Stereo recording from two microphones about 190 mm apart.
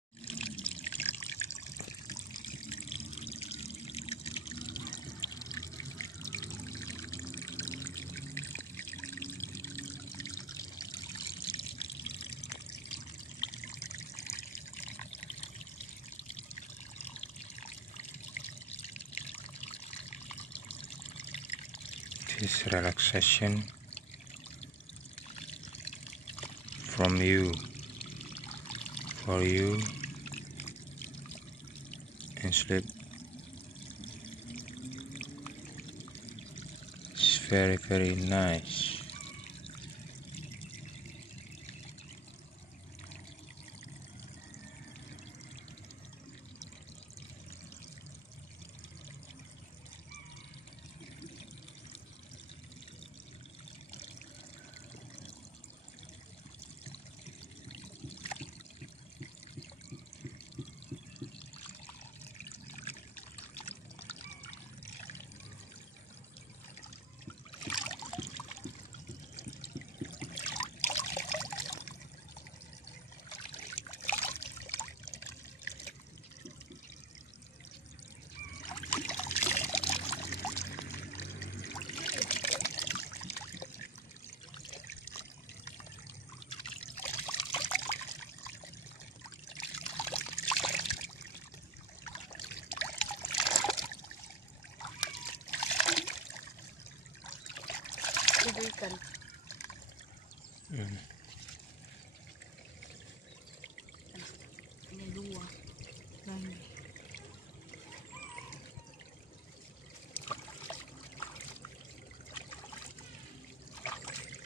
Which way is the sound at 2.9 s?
30° left (ahead or behind).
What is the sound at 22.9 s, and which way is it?
Speech, 10° left (ahead or behind).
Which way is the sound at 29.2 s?
10° left (ahead or behind).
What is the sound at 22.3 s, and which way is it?
Pour, 10° left (ahead or behind).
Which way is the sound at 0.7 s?
10° left (ahead or behind).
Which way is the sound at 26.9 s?
10° left (ahead or behind).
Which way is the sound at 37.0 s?
25° left (ahead or behind).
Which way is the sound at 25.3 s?
30° left (ahead or behind).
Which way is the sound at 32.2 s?
10° left (ahead or behind).